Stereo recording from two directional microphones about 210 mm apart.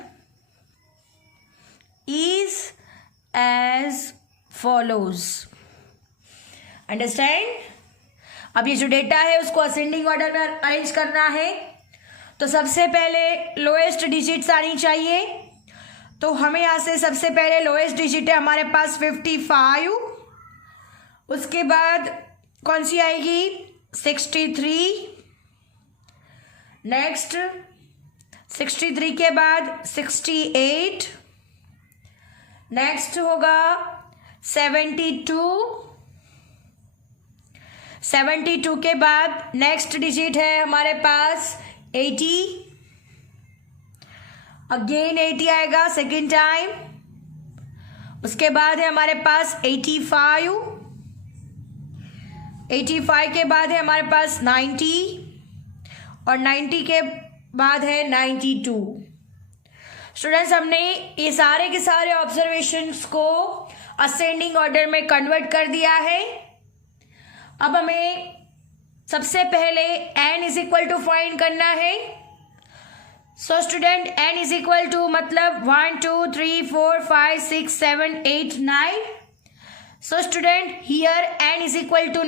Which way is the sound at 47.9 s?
50° left (ahead or behind).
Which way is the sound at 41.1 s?
40° left (ahead or behind).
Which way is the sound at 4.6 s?
50° left (ahead or behind).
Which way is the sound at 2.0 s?
50° left (ahead or behind).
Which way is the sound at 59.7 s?
50° left (ahead or behind).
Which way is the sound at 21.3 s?
50° left (ahead or behind).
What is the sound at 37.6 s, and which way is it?
A woman's voice, 50° left (ahead or behind).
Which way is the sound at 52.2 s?
50° left (ahead or behind).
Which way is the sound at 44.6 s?
50° left (ahead or behind).